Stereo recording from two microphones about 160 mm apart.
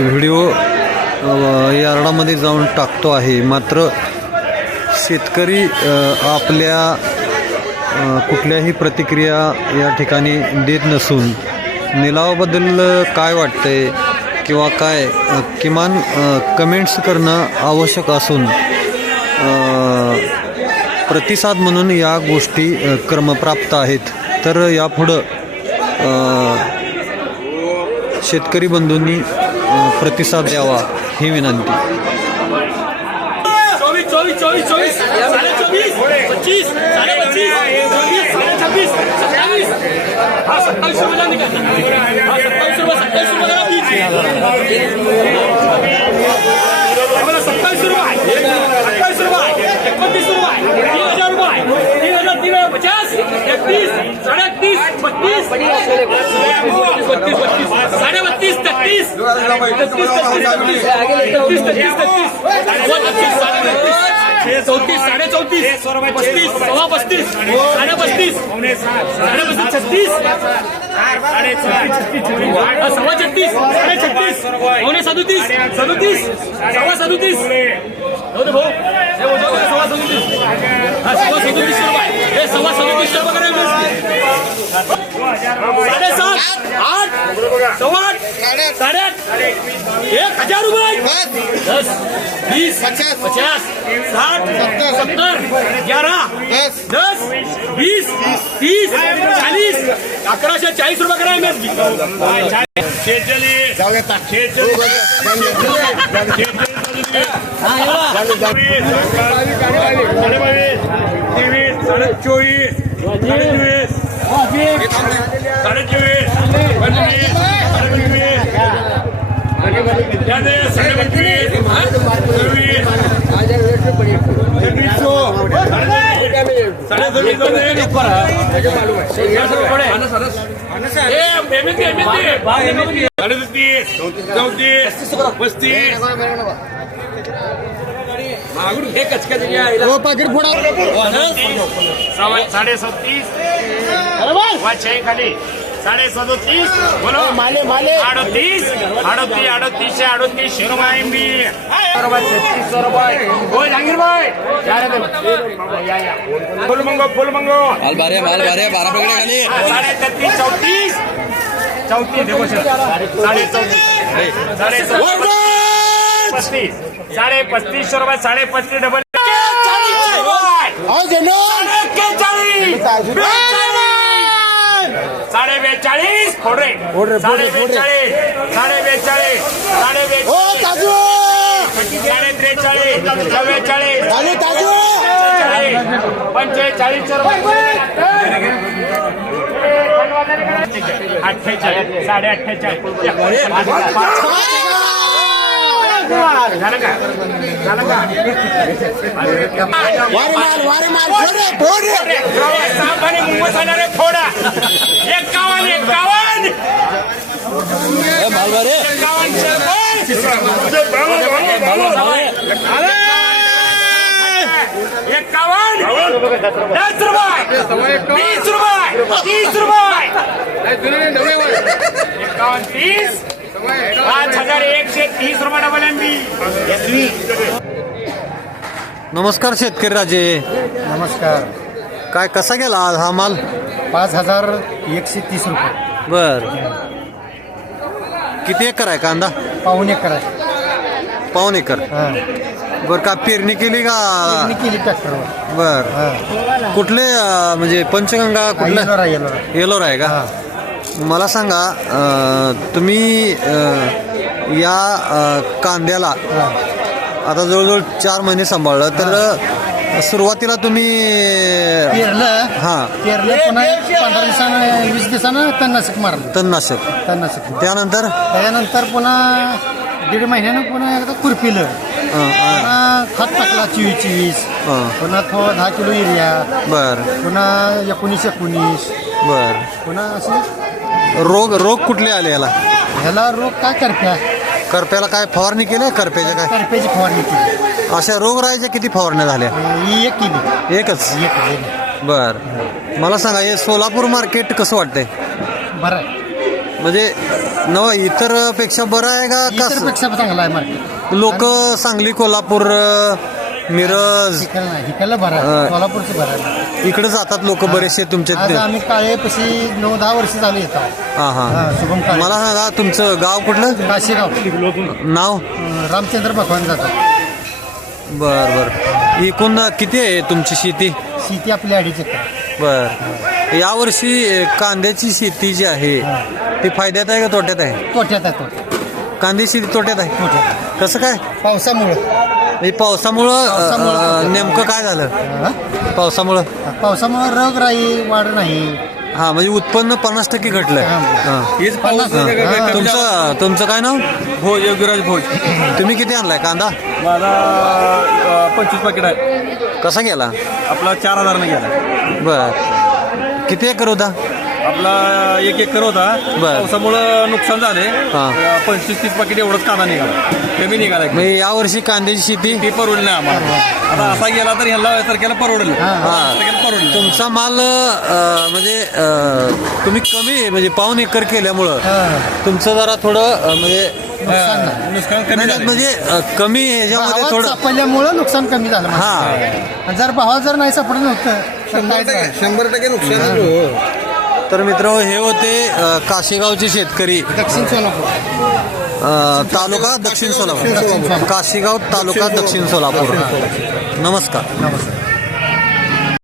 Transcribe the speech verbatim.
Video यार्डामध्ये जाऊन टाकतो आहे, मात्र शेतकरी आपल्या कुठल्याही प्रतिक्रिया या ठिकाणी देत नसून निलावाबद्दल काय वाटतंय किंवा काय किमान कमेंट्स करणं आवश्यक असून प्रतिसाद म्हणून या गोष्टी क्रमप्राप्त आहेत. तर यापुढं शेतकरी बंधूंनी प्रतिसाद द्यावा ही विनंती. चौबीस चौबीस चौबीस चौबीस साढ़े चौबीस पच्चीस साढ़े पच्चीस छब्बीस साढ़े छब्बीस सत्ताईस हाँ सत्ताईस रुपये निकालना हाँ सत्ताईस रुपये सत्ताईस रुपये सत्ताईस रुपये सत्ताईस रुपये इकतीस रुपये तीन हजार रुपये तीन हजार तीन हजार पचास इकतीस साढ़े इकतीस बत्तीस बत्तीस बत्तीस साढ़े बत्तीस तैतीस तैतीस तैतीस तैतीस तैतीस तैतीस चौतीस साढ़े चौतीस पस्तीस सवा पस्तीस साढ़े पस्तीस साढ़े पस्तीस छत्तीस सवा छत्तीस साढ़े छत्तीस पौने सदतीस सदतीस सवा सदतीस सवा सदतीस सवा सदतीस रुपये सवा सदतीस साढ़े सात आठ सवा आठ साढ़े आठ एक हजार रुपये दस बीस पचास साठ सत्तर ग्यारह दस बीस तीस चालीस अकराशे चाळीस रुपये करा एम एस बी साढ़े चोवीस साढ़े चोवीस साढ़े चोवीस पंचवीस साढ़े पंचवीस साढ़े पंचवीस चौबीस छब्बीस सौ साढ़े छब्बीस साढ़े तीस चौतीस पस्तीस साढ़े सत्तीस खाली साढ़े सदतीस बोलो माले माले अड़तीस अड़तीस अड़तीस से अड़तीस रुपये भी छत्तीस सौ रुपये वो जहांगीर भाई फुल मंगो फुल मंगो माल बारे माल बारे बारह पकड़े खाली साढ़े तैतीस चौतीस चौतीस देखो साढ़े चौतीस साढ़े पस्तीस साढ़े पस्तीस सौ रुपये साढ़े पस्तीस डबल साढ़े बेचालीस साढ़े बेचालीस साढ़े बेचालीस साढ़े बेचालीस साढ़े त्रेचालीस चौवेचालीस पंचेचालीस अठ्ठेचाळीस साढ़े अठ्ठेचाळीस झालं का झालं का वारे माल वारे माल फोडे फोडे साबणे मुंबई सारे फोडा एकावन्न एकावन्न दस रुपये बीस रुपये तीस रुपये तीस पाच हजार एकशे तीस रुपये डबल एम बी. नमस्कार शेतकरी राजे. नमस्कार. काय कसा गेला आज हा माल? पाच हजार एकशे तीस रुपये. बर. किती एकर आहे कांदा? पाऊन एकर आहे. पाऊन एकर. बर. का पेरणी केली का? पेरणी केली ट्रॅक्टरवर. बर. कुठले म्हणजे पंचगंगा कुठलं? येलोरा आहे का? मला सांगा तुम्ही या कांद्याला आता जवळजवळ चार महिने सांभाळलं तर सुरुवातीला तुम्ही पेरलं. हा पेरलं पुन्हा पंधरा दिवसानं वीस दिवसानं तणनाशक मारलं. तणनाशक तणनाशक त्यानंतर त्यानंतर पुन्हा दीड महिन्यानं पुन्हा एकदा खुरपिलं. पुन्हा खत टाकला चोवीस चोवीस. पुन्हा थोडं दहा किलो युरिया. बर. पुन्हा एकोणीस एकोणीस. बर. पुन्हा असे रोग रोग कुठले आले याला? ह्याला रोग काय करप्या. करप्याला काय फवारणी केली? करप्याच्या काय? करप्याची फवारणी केली. अशा रोगराईच्या किती फवारण्या झाल्या? एक केली. एकच? एक. बर. मला सांगा हे सोलापूर मार्केट कसं वाटतंय? बरं आहे. म्हणजे नव इतर पेक्षा बरं आहे का? कसं पेक्षा चांगलं आहे मार्केट. लोक सांगली कोल्हापूर मिरज कोल्हापूरचं बरं आहे. इकडे जातात लोक बरेचसे तुमचे. आम्ही काळेपाशी नऊ दहा वर्ष झाली येतो. हा हा. मला सांगा तुमचं गाव कुठलं? काशीगाव. नाव? रामचंद्र भगवान जातात. बर बर. एकूण किती आहे तुमची शेती? शेती आपली अडीच एकर. बर. यावर्षी कांद्याची शेती जी आहे ती फायद्यात आहे का तोट्यात आहे? तोट्यात आहे. तोट्यात. कांदी शेती तोट्यात आहे. तोट्यात. कसं काय? पावसामुळं. म्हणजे पावसामुळं नेमकं काय झालं? पावसामुळं पावसामुळं रोगराई वाढ नाही. हा म्हणजे उत्पन्न पन्नास टक्के घटलंय. तुमचं तुमचं काय नाव? भोज. योगीराज भोज. तुम्ही किती आणलाय कांदा? माझा पंचवीस पॅकेट आहे. कसा गेला? आपला चार हजार ने गेला. बर. किती एकर होता? आपला एक एकर होता. पावसामुळं नुकसान झाले. पंचवीस तीस पाकिट एवढंच कांदा निघाला. कमी निघाला. यावर्षी कांद्याची शेती परवडली नाही आम्हाला. आता असा गेला तर ह्याला तारखेला परवडलं. परवडलं. तुमचा माल म्हणजे तुम्ही कमी म्हणजे पाऊन एकर केल्यामुळं तुमचं जरा थोडं म्हणजे नुकसान कमी म्हणजे कमी ह्याच्यामध्ये थोडं सापडल्यामुळं नुकसान कमी झालं. हा. जर भावात जर नाही सापडलं नव्हतं शंभर टक्के नुकसान. तर मित्रांनो हे होते काशीगावचे शेतकरी. दक्षिण सोलापूर तालुका दक्षिण सोलापूर. काशीगाव तालुका दक्षिण सोलापूर. नमस्कार. नमस्कार.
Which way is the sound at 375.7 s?
15° left (ahead or behind).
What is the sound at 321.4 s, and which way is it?
Speech, 40° left (ahead or behind).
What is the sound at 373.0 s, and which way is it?
Speech, centre (ahead or behind).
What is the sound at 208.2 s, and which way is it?
Speech, 45° right (ahead or behind).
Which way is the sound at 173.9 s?
25° right (ahead or behind).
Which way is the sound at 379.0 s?
15° left (ahead or behind).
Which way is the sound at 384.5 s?
20° left (ahead or behind).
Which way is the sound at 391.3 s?
15° left (ahead or behind).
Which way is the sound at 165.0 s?
60° right (ahead or behind).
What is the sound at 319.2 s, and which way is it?
Speech, 15° left (ahead or behind).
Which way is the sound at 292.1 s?
20° left (ahead or behind).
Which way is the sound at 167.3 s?
5° left (ahead or behind).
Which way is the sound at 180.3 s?
30° right (ahead or behind).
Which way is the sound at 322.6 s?
15° left (ahead or behind).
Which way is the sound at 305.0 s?
35° left (ahead or behind).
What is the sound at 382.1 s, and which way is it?
A man's voice, 90° left.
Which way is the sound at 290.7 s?
20° left (ahead or behind).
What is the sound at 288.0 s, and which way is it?
Speech, 20° left (ahead or behind).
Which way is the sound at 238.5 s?
10° left (ahead or behind).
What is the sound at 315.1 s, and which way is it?
Speech, 15° left (ahead or behind).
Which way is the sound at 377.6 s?
35° left (ahead or behind).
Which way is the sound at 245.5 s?
15° left (ahead or behind).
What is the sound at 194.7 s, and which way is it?
Crowd, 30° right (ahead or behind).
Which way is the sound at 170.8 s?
35° right (ahead or behind).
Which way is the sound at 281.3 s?
25° left (ahead or behind).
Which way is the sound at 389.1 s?
20° left (ahead or behind).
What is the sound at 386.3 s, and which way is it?
Speech, 30° left (ahead or behind).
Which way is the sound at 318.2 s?
15° right (ahead or behind).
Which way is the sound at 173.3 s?
Centre (ahead or behind).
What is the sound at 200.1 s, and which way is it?
A man's voice, 35° right (ahead or behind).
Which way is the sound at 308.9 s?
40° left (ahead or behind).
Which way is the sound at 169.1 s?
15° right (ahead or behind).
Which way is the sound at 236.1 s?
10° left (ahead or behind).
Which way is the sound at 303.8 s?
20° left (ahead or behind).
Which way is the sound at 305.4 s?
15° left (ahead or behind).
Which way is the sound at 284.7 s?
20° left (ahead or behind).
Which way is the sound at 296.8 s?
20° left (ahead or behind).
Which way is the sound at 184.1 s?
40° right (ahead or behind).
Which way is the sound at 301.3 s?
20° left (ahead or behind).